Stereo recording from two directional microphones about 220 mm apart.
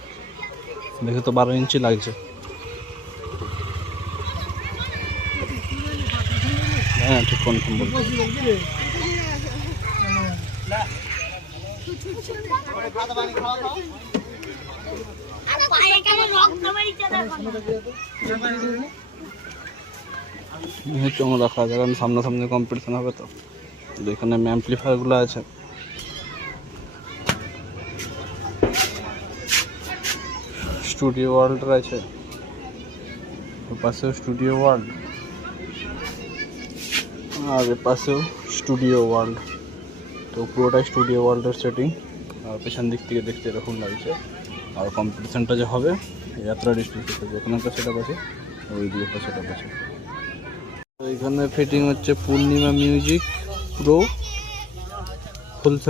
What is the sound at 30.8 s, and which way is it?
Speech, 10° left (ahead or behind).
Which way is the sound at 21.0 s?
25° right (ahead or behind).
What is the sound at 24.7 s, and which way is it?
Speech, 5° left (ahead or behind).